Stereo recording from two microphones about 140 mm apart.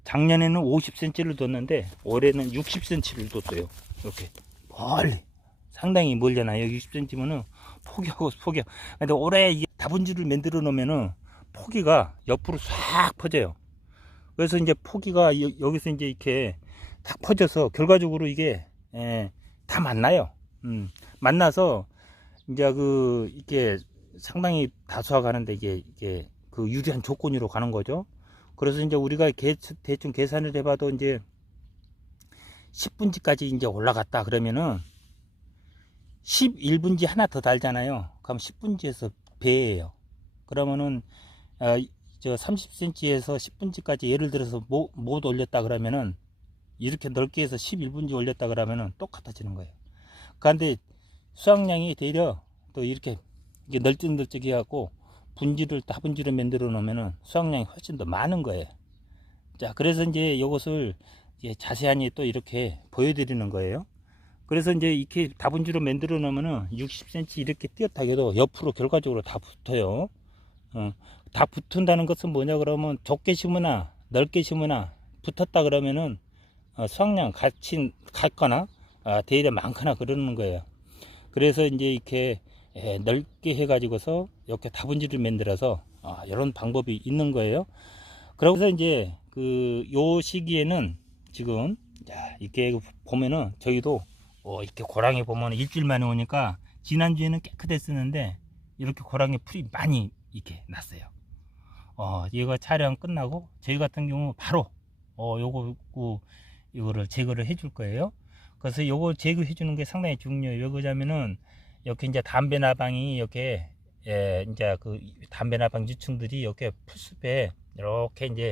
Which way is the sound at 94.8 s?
Centre (ahead or behind).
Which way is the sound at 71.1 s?
45° left (ahead or behind).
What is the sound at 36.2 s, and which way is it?
Speech, 25° left (ahead or behind).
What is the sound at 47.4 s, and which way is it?
A man's voice, 35° left (ahead or behind).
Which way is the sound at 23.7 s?
20° left (ahead or behind).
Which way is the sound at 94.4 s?
5° left (ahead or behind).